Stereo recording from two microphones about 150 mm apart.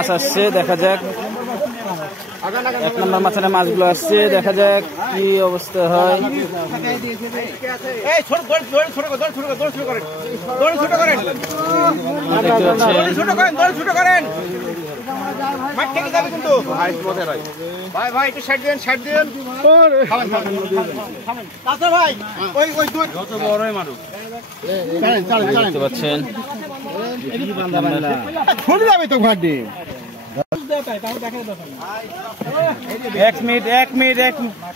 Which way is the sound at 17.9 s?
15° left (ahead or behind).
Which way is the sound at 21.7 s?
35° right (ahead or behind).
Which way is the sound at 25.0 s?
90° right.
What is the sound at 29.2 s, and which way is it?
Speech, 90° right.